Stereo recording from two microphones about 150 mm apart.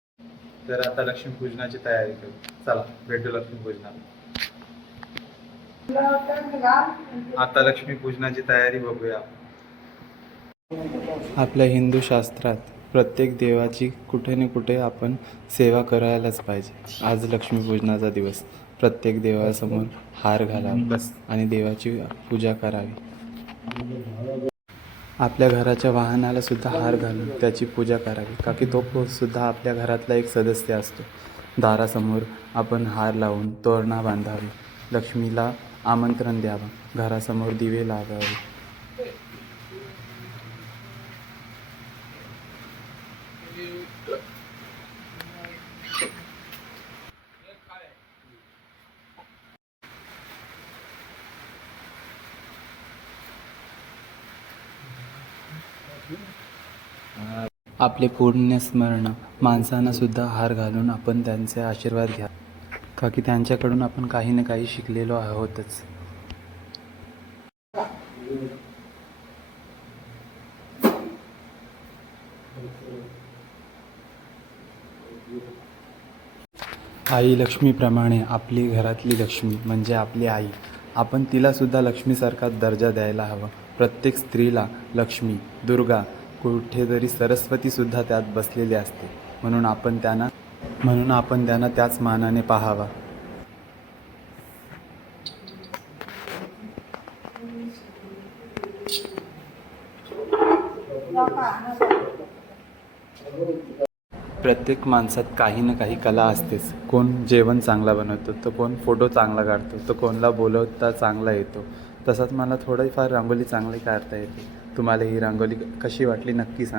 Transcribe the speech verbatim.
तर आता लक्ष्मीपूजनाची तयारी करू. चला भेटू लक्ष्मीपूजनाला. आता लक्ष्मीपूजनाची तयारी बघूया. आपल्या हिंदू शास्त्रात प्रत्येक देवाची कुठे ना कुठे आपण सेवा करायलाच पाहिजे. आज लक्ष्मीपूजनाचा दिवस. प्रत्येक देवासमोर हार घालावा आणि देवाची पूजा करावी. आपल्या घराच्या वाहनाला सुद्धा हार घालून त्याची पूजा करावी, का की तो सुद्धा आपल्या घरातला एक सदस्य असतो. दारासमोर आपण हार लावून तोरणा बांधावी, लक्ष्मीला आमंत्रण द्यावं, घरासमोर दिवे लावावे. आपले पुण्यस्मरण माणसांना सुद्धा हार घालून आपण त्यांचे आशीर्वाद घ्या, का की त्यांच्याकडून आपण काही ना काही शिकलेलो आहोतच. आई लक्ष्मीप्रमाणे आपली घरातली लक्ष्मी म्हणजे आपली आई, आपण तिला सुद्धा लक्ष्मीसारखा दर्जा द्यायला हवा. प्रत्येक स्त्रीला लक्ष्मी, दुर्गा, कुठेतरी सरस्वतीसुद्धा त्यात बसलेली असते, म्हणून आपण त्यांना म्हणून आपण त्यांना त्याच मानाने पाहावा. प्रत्येक माणसात काही ना काही कला असतेच. कोण जेवण चांगला बनवतो, तर कोण फोटो चांगला काढतो, तर कोणाला बोलवता चांगला येतो. तसंच मला थोडीफार रांगोळी चांगली काढता येते. तुम्हाला ही रांगोळी कशी वाटली नक्की सांगा.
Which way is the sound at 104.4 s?
60° right (ahead or behind).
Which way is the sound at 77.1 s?
40° right (ahead or behind).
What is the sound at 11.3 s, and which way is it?
A man's voice, 65° right (ahead or behind).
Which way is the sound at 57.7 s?
55° right (ahead or behind).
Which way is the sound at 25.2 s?
45° right (ahead or behind).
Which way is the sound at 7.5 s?
Centre (ahead or behind).